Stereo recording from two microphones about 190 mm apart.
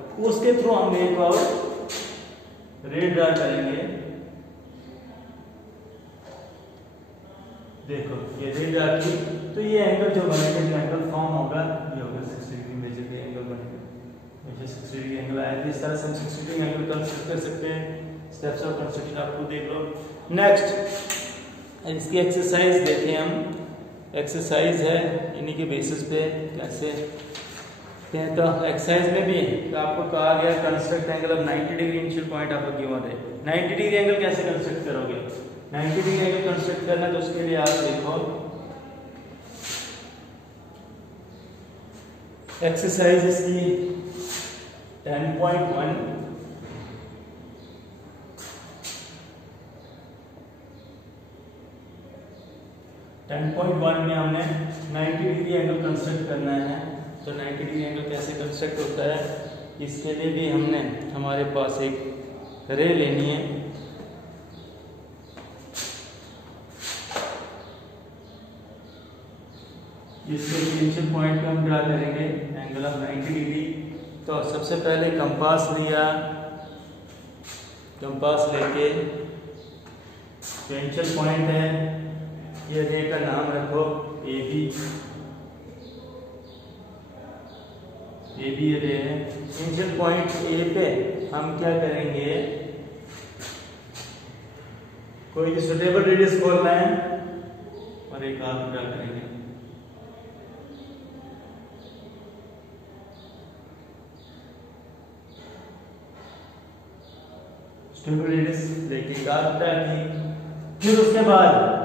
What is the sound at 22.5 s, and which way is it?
A man's voice, 30° right (ahead or behind).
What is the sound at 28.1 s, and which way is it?
A man's voice, 30° right (ahead or behind).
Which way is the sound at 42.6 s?
45° right (ahead or behind).